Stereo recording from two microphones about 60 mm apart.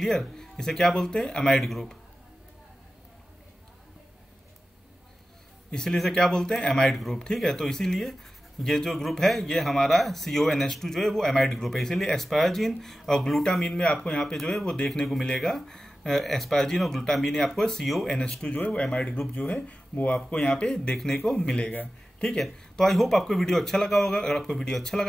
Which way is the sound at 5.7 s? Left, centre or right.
Centre.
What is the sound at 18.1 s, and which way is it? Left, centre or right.
Speech, centre.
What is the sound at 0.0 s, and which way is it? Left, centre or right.
Speech, centre.